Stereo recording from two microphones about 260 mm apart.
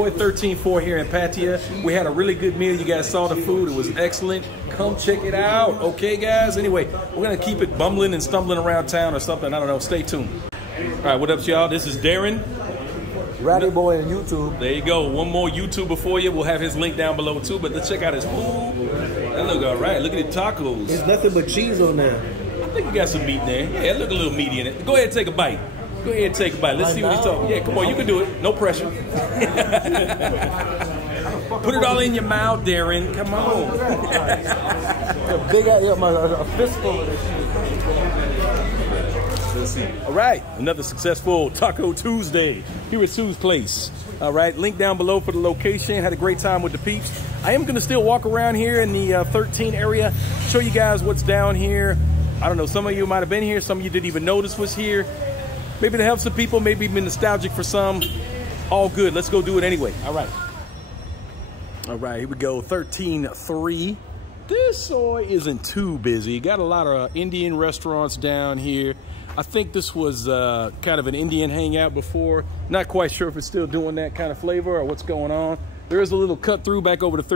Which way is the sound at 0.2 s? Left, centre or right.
Centre.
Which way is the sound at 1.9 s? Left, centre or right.
Centre.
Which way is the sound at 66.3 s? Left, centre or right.
Left.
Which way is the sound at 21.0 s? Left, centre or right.
Right.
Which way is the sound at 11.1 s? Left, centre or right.
Centre.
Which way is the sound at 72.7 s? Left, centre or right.
Centre.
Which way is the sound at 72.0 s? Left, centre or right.
Left.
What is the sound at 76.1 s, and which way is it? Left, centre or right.
Speech, centre.